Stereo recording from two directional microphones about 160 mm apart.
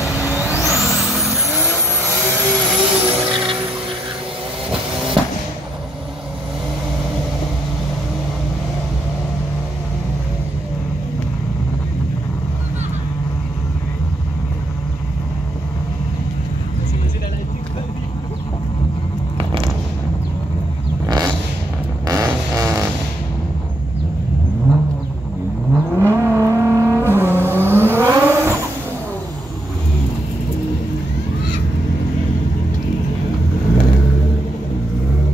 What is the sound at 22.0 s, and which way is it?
Music, 20° right (ahead or behind).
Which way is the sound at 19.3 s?
35° right (ahead or behind).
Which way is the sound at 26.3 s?
15° right (ahead or behind).